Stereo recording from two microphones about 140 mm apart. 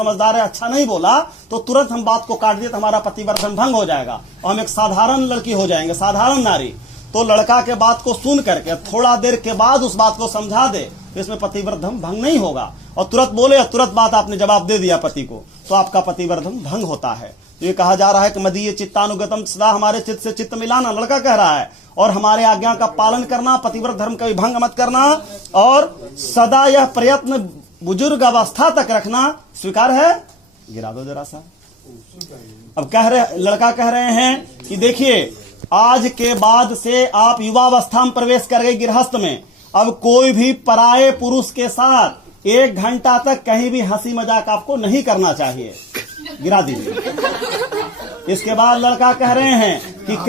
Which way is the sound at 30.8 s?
35° left (ahead or behind).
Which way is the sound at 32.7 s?
60° left (ahead or behind).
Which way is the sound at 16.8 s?
55° left (ahead or behind).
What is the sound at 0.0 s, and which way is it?
A man's voice, 50° left (ahead or behind).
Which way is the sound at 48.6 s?
65° left (ahead or behind).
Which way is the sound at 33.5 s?
55° left (ahead or behind).